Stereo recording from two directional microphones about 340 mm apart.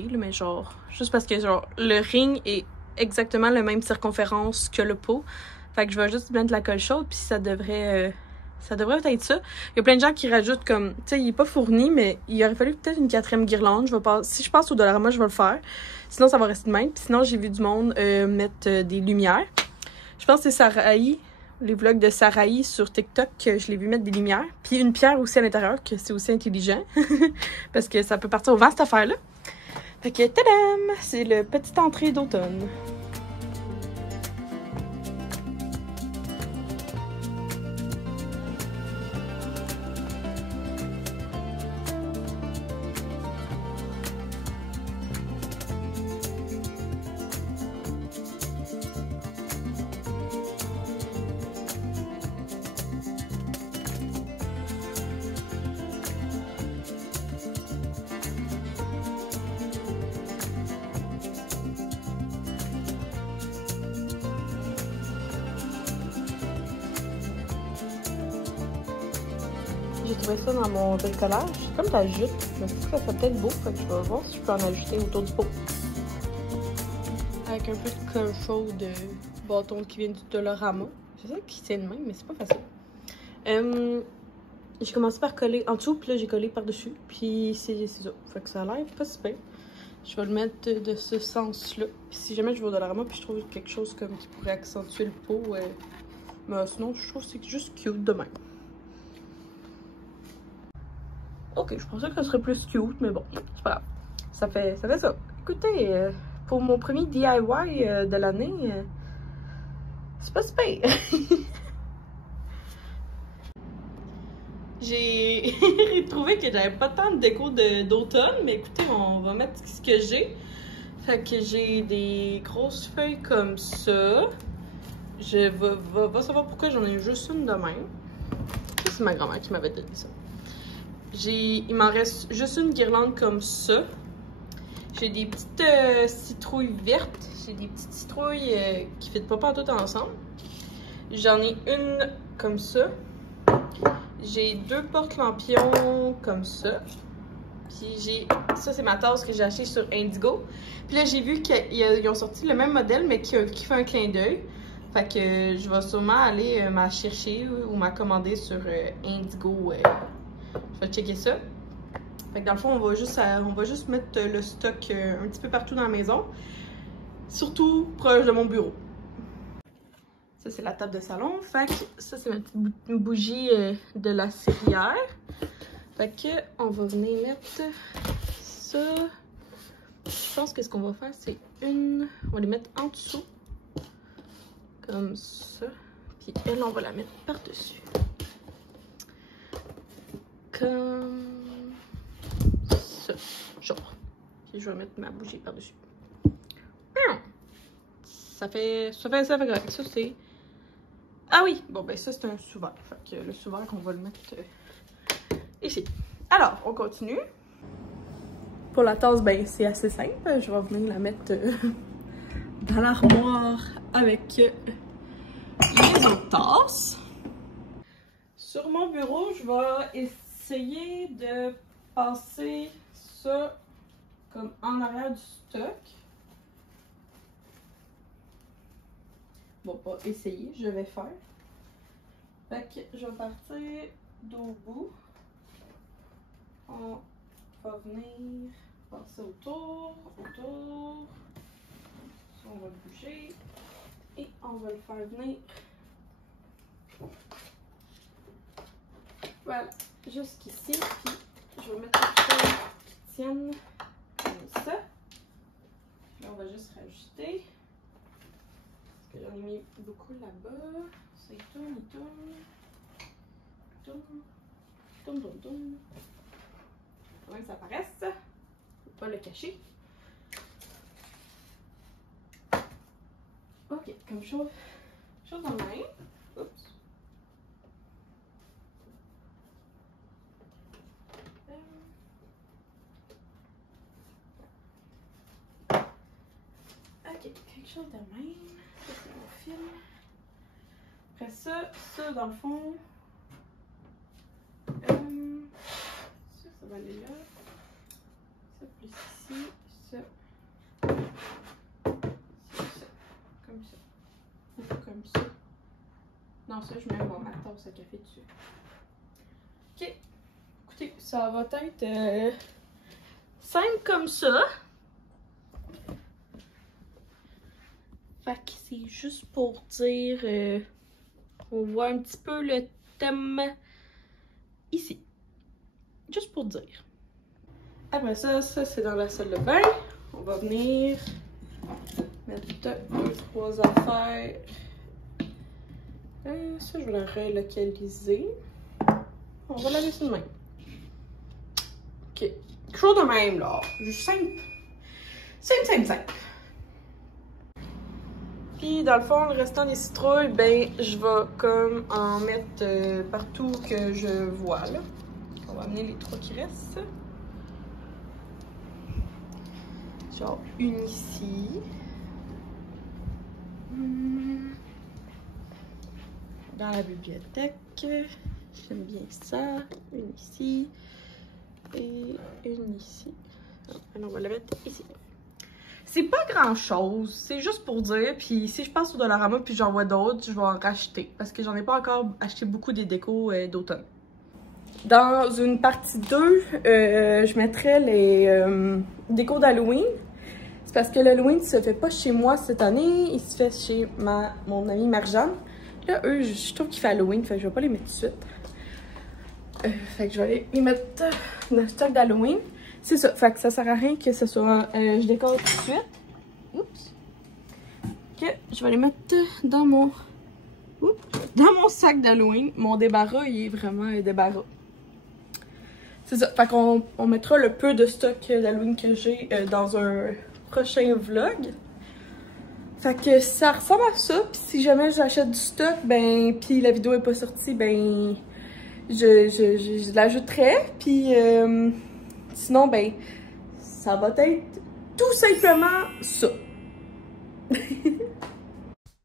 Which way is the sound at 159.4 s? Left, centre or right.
Right.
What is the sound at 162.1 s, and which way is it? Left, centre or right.
A woman's voice, centre.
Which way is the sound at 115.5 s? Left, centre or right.
Centre.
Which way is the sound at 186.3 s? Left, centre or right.
Centre.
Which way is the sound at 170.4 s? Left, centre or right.
Centre.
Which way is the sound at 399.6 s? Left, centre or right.
Centre.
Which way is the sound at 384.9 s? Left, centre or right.
Centre.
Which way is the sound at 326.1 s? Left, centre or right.
Centre.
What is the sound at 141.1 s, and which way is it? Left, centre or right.
A woman's voice, centre.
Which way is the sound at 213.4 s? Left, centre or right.
Centre.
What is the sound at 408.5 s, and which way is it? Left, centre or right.
A woman's voice, centre.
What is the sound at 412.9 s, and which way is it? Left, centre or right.
A woman's voice, centre.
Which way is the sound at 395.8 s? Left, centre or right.
Centre.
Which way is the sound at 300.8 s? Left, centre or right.
Centre.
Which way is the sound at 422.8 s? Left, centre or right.
Centre.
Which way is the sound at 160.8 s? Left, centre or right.
Centre.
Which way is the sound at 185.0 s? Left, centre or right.
Centre.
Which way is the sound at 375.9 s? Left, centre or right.
Centre.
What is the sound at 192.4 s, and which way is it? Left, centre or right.
Bird flight, centre.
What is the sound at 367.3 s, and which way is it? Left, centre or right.
A woman's voice, centre.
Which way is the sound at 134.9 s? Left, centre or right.
Centre.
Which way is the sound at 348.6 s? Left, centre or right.
Centre.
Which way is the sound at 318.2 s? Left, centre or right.
Centre.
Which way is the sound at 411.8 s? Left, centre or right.
Right.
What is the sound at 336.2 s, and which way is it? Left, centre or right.
Speech, centre.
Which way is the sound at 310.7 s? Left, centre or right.
Centre.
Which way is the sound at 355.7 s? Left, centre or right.
Centre.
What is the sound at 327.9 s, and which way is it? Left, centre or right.
A woman's voice, centre.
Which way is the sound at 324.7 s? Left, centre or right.
Centre.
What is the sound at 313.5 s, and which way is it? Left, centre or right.
Speech, centre.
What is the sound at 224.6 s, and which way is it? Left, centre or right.
Speech, centre.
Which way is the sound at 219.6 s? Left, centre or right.
Centre.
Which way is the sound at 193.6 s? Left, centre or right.
Centre.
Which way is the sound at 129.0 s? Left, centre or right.
Centre.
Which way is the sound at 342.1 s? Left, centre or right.
Centre.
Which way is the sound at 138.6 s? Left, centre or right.
Centre.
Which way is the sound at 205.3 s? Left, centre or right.
Centre.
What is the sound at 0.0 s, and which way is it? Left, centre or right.
Speech, centre.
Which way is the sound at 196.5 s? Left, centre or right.
Centre.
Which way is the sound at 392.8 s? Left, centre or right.
Centre.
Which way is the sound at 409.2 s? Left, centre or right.
Centre.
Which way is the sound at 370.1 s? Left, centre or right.
Centre.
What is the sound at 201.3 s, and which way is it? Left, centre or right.
A woman's voice, centre.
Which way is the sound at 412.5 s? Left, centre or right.
Centre.